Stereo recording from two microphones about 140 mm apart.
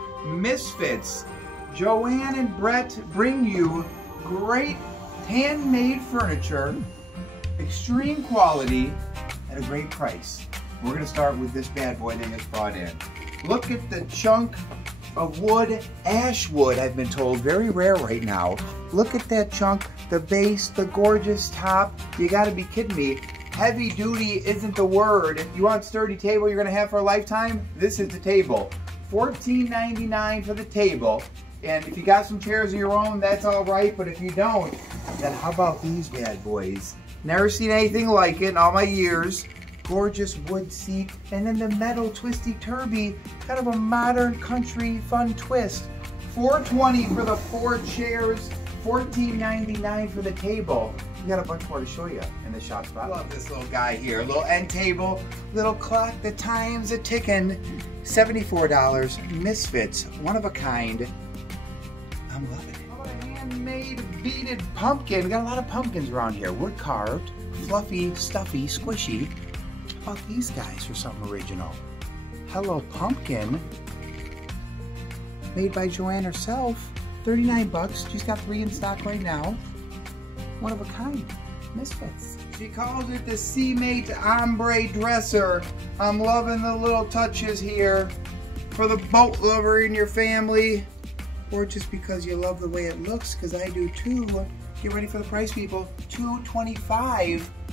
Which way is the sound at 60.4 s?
70° left (ahead or behind).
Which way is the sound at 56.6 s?
60° left (ahead or behind).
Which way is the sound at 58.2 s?
90° left.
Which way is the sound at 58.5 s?
70° left (ahead or behind).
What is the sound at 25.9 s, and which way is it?
A man's voice, 15° right (ahead or behind).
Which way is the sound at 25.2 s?
Centre (ahead or behind).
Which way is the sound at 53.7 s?
25° left (ahead or behind).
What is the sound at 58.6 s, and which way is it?
Speech, 90° left.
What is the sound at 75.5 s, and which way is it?
Speech, 30° left (ahead or behind).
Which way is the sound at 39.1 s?
10° right (ahead or behind).